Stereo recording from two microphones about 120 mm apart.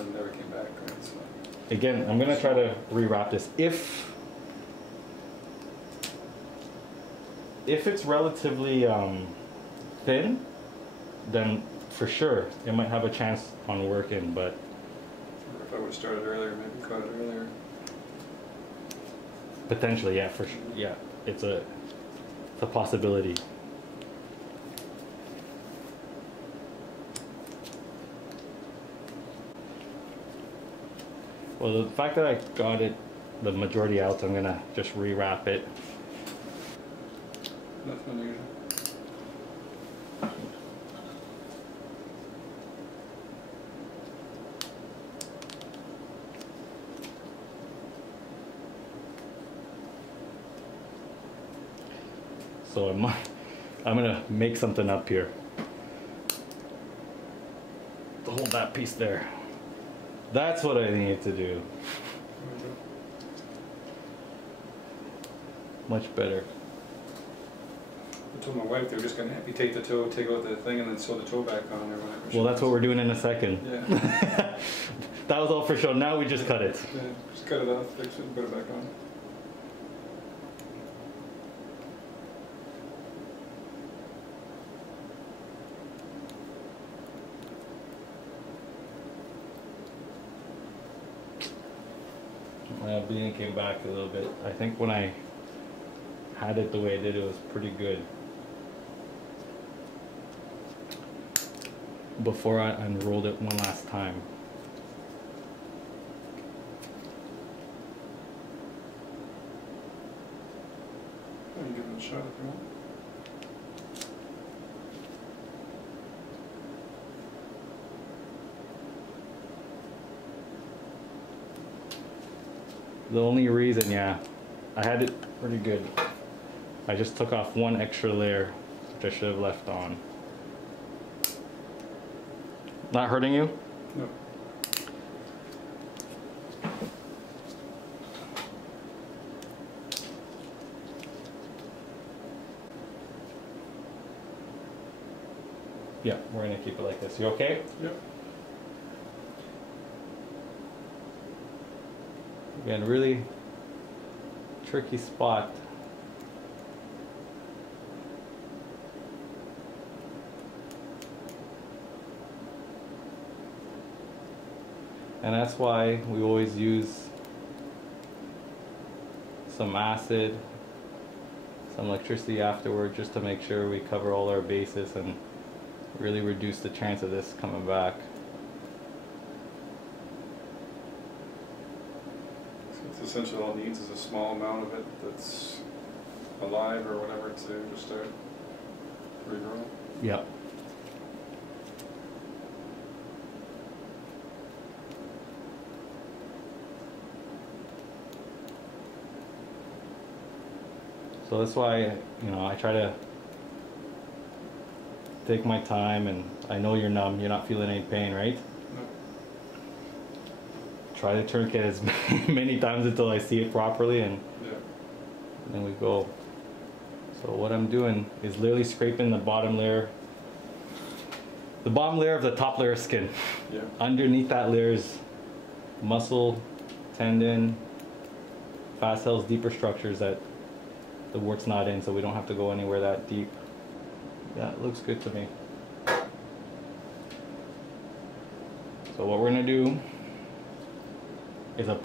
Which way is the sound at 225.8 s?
15° right (ahead or behind).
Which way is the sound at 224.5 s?
20° right (ahead or behind).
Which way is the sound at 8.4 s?
25° right (ahead or behind).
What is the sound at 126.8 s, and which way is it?
Speech, 25° right (ahead or behind).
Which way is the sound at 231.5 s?
20° right (ahead or behind).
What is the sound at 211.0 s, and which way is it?
Speech, 30° right (ahead or behind).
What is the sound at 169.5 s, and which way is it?
Speech, 15° right (ahead or behind).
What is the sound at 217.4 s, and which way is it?
Speech, 20° right (ahead or behind).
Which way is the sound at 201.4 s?
15° right (ahead or behind).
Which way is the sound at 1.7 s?
30° right (ahead or behind).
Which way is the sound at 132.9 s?
Centre (ahead or behind).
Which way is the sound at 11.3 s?
25° right (ahead or behind).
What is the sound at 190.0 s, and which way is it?
Speech, 20° right (ahead or behind).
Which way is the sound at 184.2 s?
20° left (ahead or behind).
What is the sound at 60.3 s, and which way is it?
Speech, 30° right (ahead or behind).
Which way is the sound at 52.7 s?
20° right (ahead or behind).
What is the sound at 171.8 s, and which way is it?
Speech, 10° right (ahead or behind).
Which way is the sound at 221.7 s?
35° right (ahead or behind).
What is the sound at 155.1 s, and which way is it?
Speech, 20° right (ahead or behind).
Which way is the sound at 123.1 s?
20° right (ahead or behind).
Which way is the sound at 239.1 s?
25° right (ahead or behind).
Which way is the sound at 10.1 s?
30° right (ahead or behind).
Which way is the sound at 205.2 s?
15° right (ahead or behind).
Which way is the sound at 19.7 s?
15° right (ahead or behind).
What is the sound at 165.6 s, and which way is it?
Speech, 20° right (ahead or behind).